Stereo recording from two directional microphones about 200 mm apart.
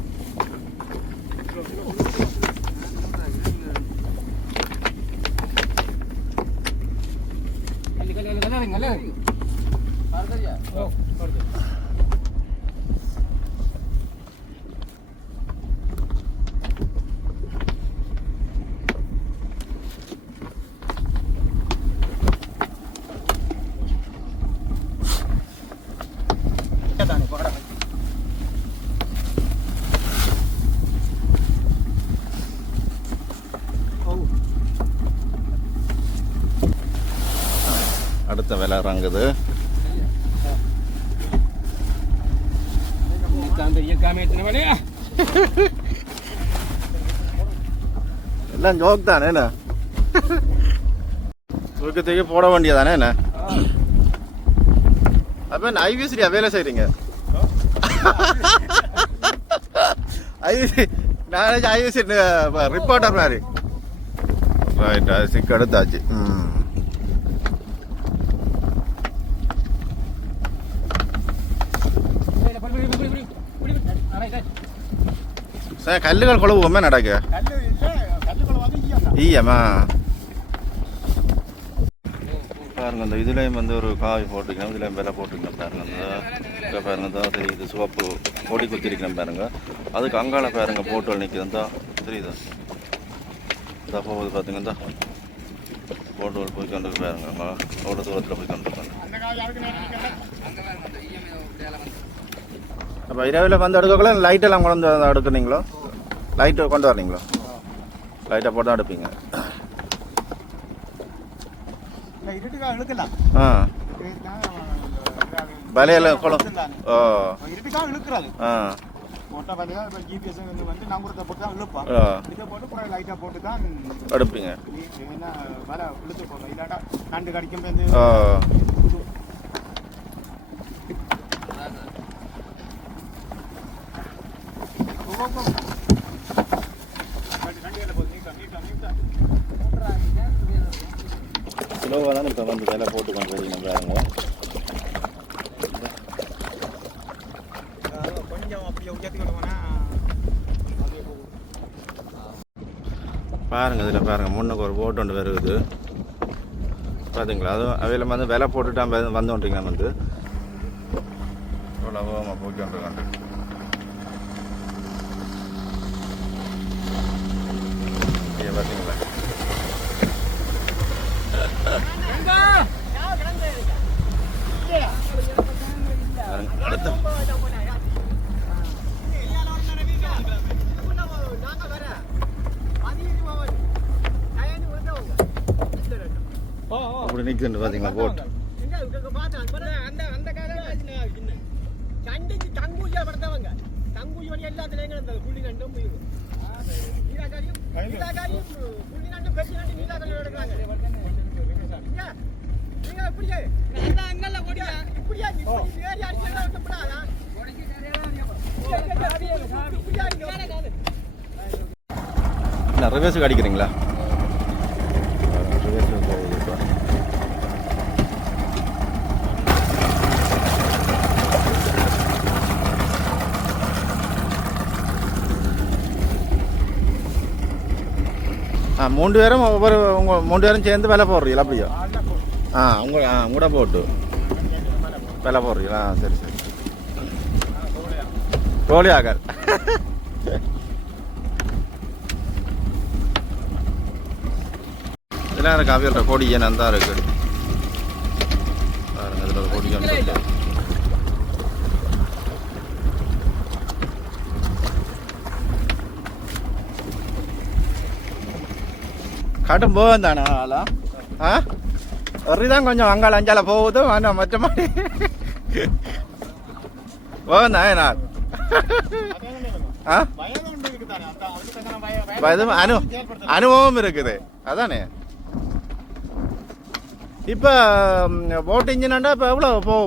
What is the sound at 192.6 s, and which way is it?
Speech, centre (ahead or behind).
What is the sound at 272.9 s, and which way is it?
Speech, 15° right (ahead or behind).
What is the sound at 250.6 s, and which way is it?
Boat, 20° right (ahead or behind).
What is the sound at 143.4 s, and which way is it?
Speech, 25° right (ahead or behind).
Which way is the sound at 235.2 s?
10° right (ahead or behind).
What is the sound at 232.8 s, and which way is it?
Speech, 50° right (ahead or behind).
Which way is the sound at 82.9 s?
Centre (ahead or behind).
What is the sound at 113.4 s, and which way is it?
Speech, 5° left (ahead or behind).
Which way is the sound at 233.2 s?
55° right (ahead or behind).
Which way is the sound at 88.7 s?
Centre (ahead or behind).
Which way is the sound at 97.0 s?
Centre (ahead or behind).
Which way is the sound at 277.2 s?
Centre (ahead or behind).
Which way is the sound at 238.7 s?
10° right (ahead or behind).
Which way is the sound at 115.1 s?
20° right (ahead or behind).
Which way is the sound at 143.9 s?
20° right (ahead or behind).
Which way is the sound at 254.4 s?
20° right (ahead or behind).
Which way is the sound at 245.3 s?
Centre (ahead or behind).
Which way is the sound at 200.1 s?
60° left (ahead or behind).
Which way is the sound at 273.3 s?
Centre (ahead or behind).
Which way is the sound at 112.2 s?
15° left (ahead or behind).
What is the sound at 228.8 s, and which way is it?
Speech, centre (ahead or behind).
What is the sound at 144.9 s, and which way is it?
Boat, 10° right (ahead or behind).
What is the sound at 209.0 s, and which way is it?
Speech, 45° left (ahead or behind).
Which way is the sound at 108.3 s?
5° right (ahead or behind).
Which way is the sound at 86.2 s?
65° right (ahead or behind).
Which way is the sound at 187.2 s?
Centre (ahead or behind).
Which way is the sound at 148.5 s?
Centre (ahead or behind).